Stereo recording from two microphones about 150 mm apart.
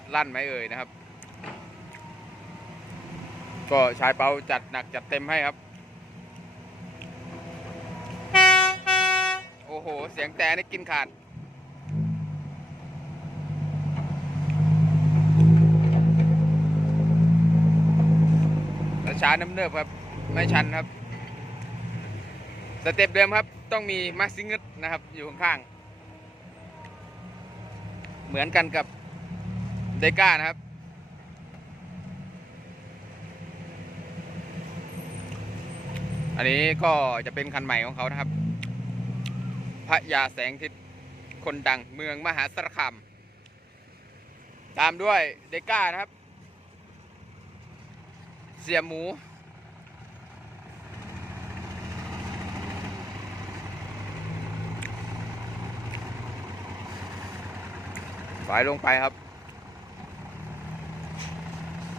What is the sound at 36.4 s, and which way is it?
Speech, 5° left (ahead or behind).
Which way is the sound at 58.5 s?
20° left (ahead or behind).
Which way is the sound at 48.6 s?
5° left (ahead or behind).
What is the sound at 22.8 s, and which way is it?
A man's voice, centre (ahead or behind).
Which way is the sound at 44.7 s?
Centre (ahead or behind).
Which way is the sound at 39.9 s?
5° left (ahead or behind).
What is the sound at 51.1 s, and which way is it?
Vehicle, 20° right (ahead or behind).